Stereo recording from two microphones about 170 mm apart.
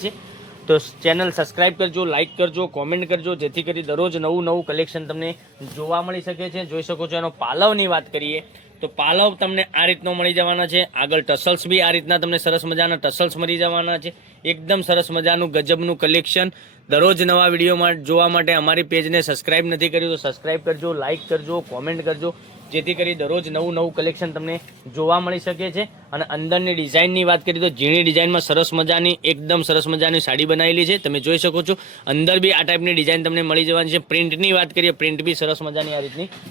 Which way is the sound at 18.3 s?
55° right (ahead or behind).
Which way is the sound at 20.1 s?
25° right (ahead or behind).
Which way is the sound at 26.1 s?
20° right (ahead or behind).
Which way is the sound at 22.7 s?
45° right (ahead or behind).